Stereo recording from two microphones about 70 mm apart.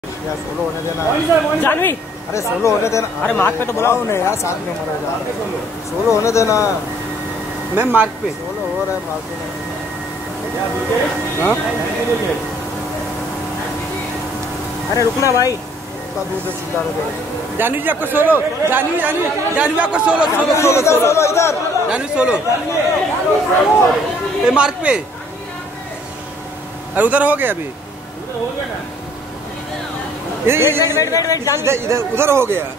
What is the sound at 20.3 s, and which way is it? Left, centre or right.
Speech, left.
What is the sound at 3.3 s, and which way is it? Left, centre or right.
Speech, left.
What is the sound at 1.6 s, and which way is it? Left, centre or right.
Speech, left.